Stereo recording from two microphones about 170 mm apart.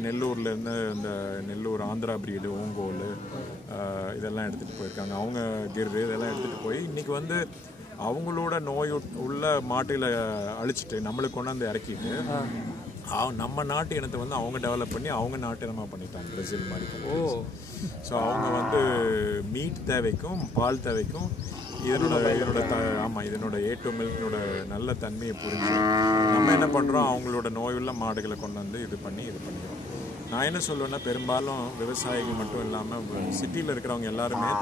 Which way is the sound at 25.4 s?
20° right (ahead or behind).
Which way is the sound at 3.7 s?
20° left (ahead or behind).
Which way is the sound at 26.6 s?
15° left (ahead or behind).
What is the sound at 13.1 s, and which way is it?
Speech, 15° left (ahead or behind).